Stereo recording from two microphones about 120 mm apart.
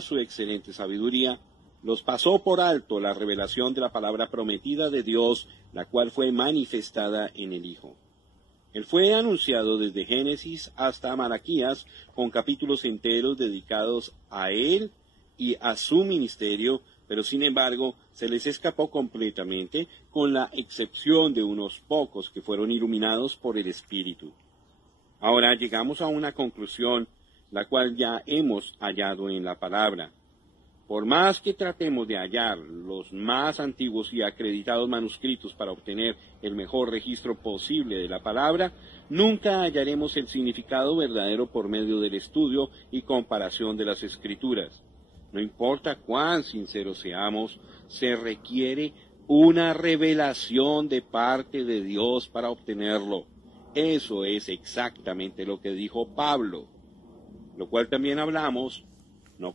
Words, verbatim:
su excelente sabiduría, los pasó por alto la revelación de la palabra prometida de Dios, la cual fue manifestada en el Hijo. Él fue anunciado desde Génesis hasta Malaquías, con capítulos enteros dedicados a él y a su ministerio, pero sin embargo se les escapó completamente, con la excepción de unos pocos que fueron iluminados por el Espíritu. Ahora llegamos a una conclusión, la cual ya hemos hallado en la palabra. Por más que tratemos de hallar los más antiguos y acreditados manuscritos para obtener el mejor registro posible de la palabra, nunca hallaremos el significado verdadero por medio del estudio y comparación de las Escrituras. No importa cuán sinceros seamos, se requiere una revelación de parte de Dios para obtenerlo. Eso es exactamente lo que dijo Pablo, lo cual también hablamos. No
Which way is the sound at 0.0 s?
30° right (ahead or behind).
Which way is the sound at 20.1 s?
20° right (ahead or behind).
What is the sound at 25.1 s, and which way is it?
A man's voice, 20° right (ahead or behind).